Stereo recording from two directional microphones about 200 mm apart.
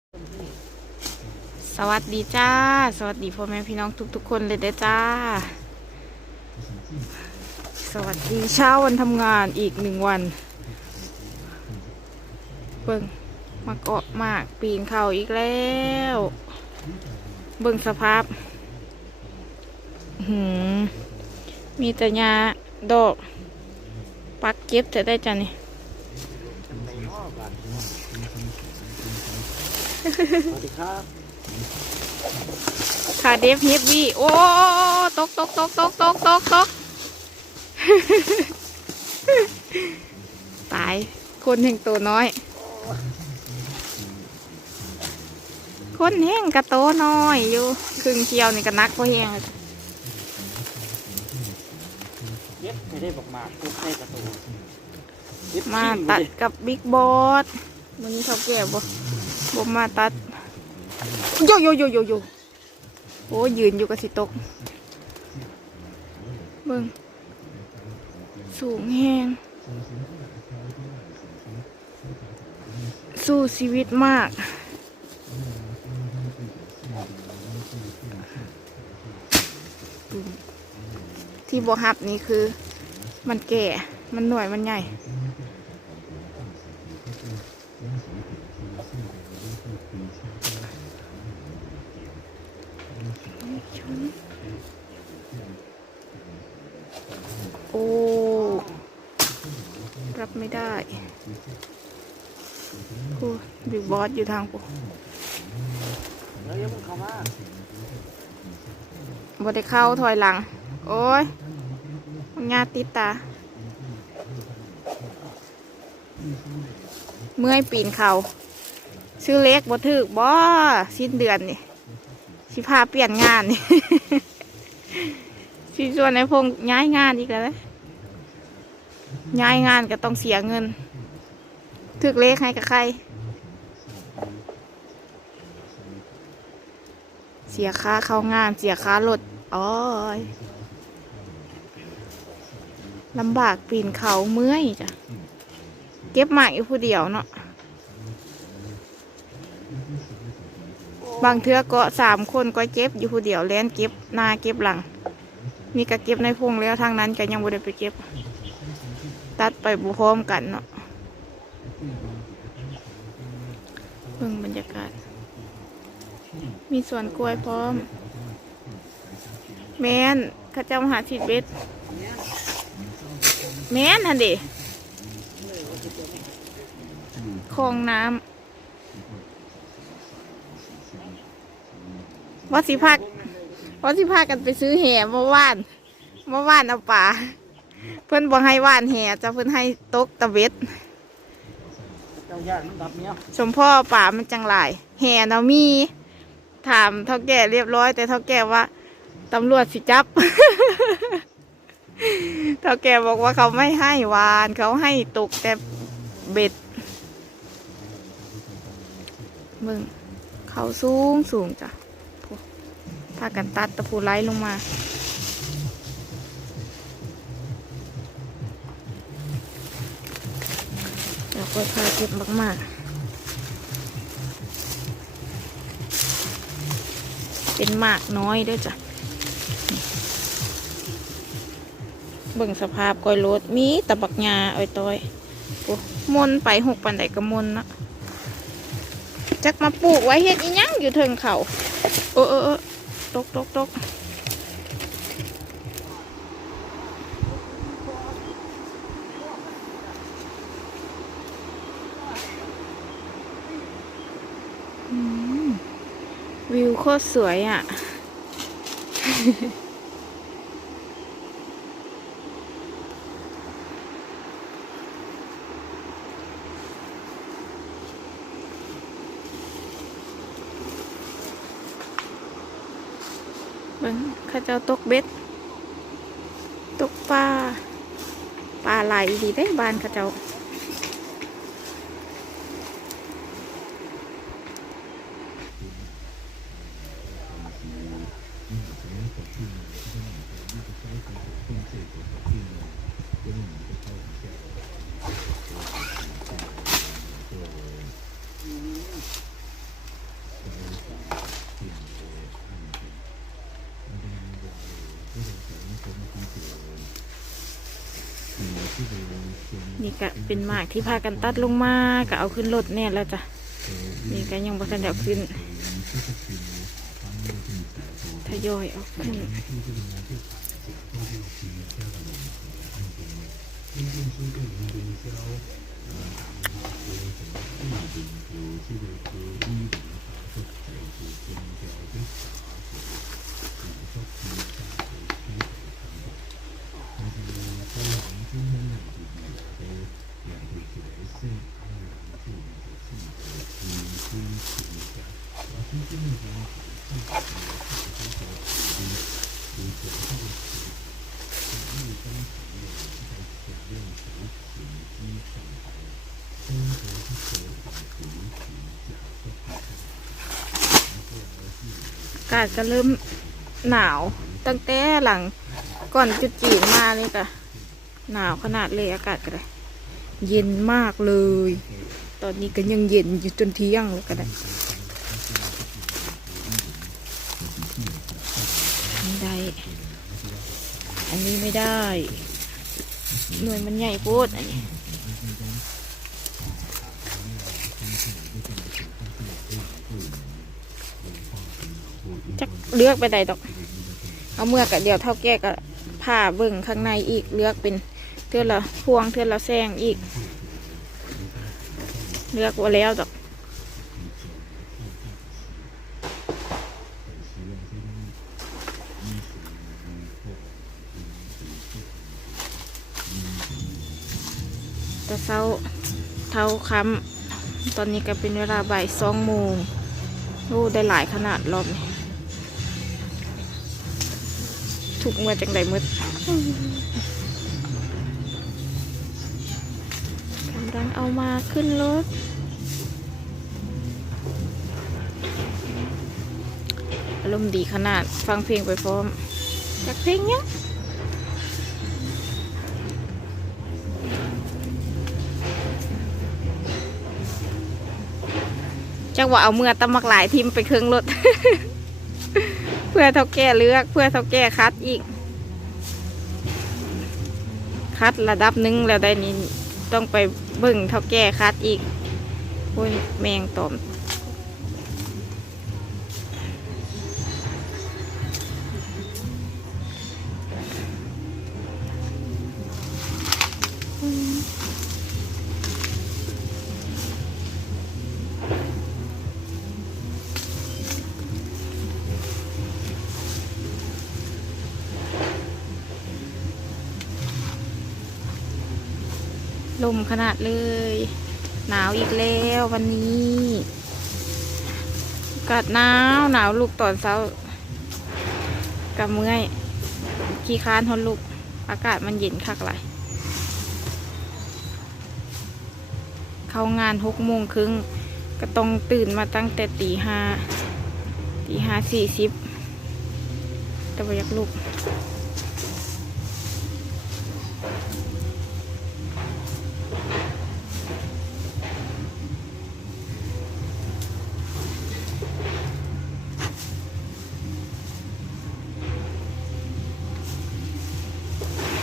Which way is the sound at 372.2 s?
Centre (ahead or behind).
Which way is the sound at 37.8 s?
5° right (ahead or behind).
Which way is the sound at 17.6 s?
5° right (ahead or behind).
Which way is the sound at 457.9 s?
5° right (ahead or behind).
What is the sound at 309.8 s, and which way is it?
Speech, 10° right (ahead or behind).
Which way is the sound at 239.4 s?
15° right (ahead or behind).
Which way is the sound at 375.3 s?
10° right (ahead or behind).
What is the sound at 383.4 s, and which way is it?
Speech, centre (ahead or behind).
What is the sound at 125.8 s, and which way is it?
Speech, centre (ahead or behind).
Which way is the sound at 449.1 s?
Centre (ahead or behind).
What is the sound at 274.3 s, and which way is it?
Speech, 5° right (ahead or behind).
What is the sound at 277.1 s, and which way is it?
Speech, 10° right (ahead or behind).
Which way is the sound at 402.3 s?
5° right (ahead or behind).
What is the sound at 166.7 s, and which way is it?
Speech, centre (ahead or behind).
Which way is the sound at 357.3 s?
Centre (ahead or behind).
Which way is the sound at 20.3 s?
Centre (ahead or behind).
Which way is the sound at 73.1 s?
10° right (ahead or behind).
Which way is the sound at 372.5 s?
15° right (ahead or behind).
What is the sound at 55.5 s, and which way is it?
Speech, 5° right (ahead or behind).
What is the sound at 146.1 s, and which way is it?
Speech, 10° right (ahead or behind).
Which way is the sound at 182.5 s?
10° right (ahead or behind).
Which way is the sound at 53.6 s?
10° right (ahead or behind).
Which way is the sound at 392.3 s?
5° right (ahead or behind).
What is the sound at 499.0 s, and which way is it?
Speech, 5° right (ahead or behind).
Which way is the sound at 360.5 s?
10° right (ahead or behind).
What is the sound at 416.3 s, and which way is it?
Speech, centre (ahead or behind).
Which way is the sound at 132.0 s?
15° right (ahead or behind).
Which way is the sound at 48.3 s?
5° right (ahead or behind).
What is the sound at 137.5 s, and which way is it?
Speech, 15° right (ahead or behind).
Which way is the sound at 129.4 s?
10° right (ahead or behind).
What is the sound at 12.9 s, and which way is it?
Speech, 5° right (ahead or behind).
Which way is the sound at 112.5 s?
15° right (ahead or behind).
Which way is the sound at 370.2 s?
15° right (ahead or behind).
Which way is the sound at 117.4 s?
15° right (ahead or behind).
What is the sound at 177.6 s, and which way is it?
Speech, 5° right (ahead or behind).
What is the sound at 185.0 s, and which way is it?
A woman's voice, 20° right (ahead or behind).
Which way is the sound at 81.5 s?
15° right (ahead or behind).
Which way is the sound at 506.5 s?
5° right (ahead or behind).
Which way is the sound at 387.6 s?
55° right (ahead or behind).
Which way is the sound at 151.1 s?
15° right (ahead or behind).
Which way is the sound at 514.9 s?
20° right (ahead or behind).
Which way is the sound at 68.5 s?
5° right (ahead or behind).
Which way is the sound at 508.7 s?
5° right (ahead or behind).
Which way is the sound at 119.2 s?
15° right (ahead or behind).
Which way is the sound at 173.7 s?
5° right (ahead or behind).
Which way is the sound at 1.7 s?
Centre (ahead or behind).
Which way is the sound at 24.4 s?
Centre (ahead or behind).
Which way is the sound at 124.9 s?
10° right (ahead or behind).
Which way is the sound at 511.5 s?
5° right (ahead or behind).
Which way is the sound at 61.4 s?
15° right (ahead or behind).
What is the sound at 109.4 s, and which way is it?
Speech, 15° right (ahead or behind).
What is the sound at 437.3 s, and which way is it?
Speech, centre (ahead or behind).